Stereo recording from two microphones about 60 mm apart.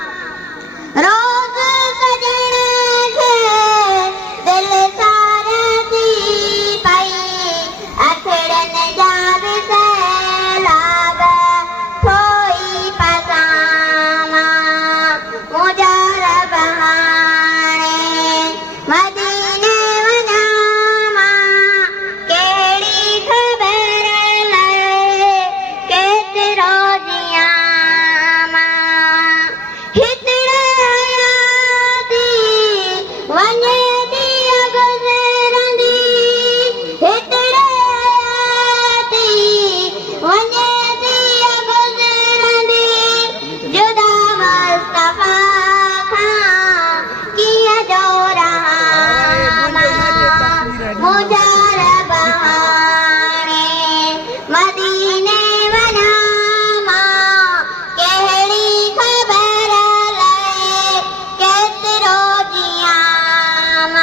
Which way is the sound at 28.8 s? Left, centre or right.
Left.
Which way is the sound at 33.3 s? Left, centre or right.
Centre.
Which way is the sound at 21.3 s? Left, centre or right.
Left.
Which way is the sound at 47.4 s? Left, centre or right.
Left.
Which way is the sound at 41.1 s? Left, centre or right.
Right.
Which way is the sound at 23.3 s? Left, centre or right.
Centre.